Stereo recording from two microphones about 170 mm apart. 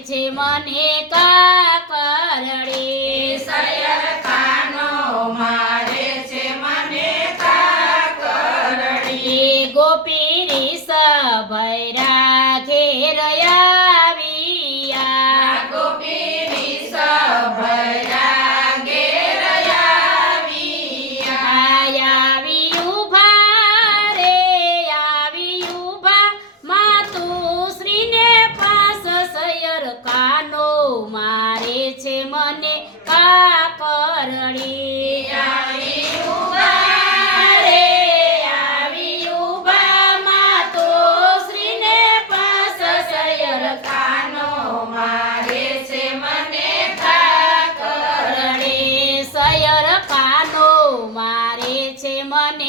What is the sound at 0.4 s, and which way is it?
Female singing, 25° left (ahead or behind).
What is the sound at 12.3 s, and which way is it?
Child singing, 20° left (ahead or behind).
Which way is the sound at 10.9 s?
20° left (ahead or behind).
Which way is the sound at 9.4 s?
20° left (ahead or behind).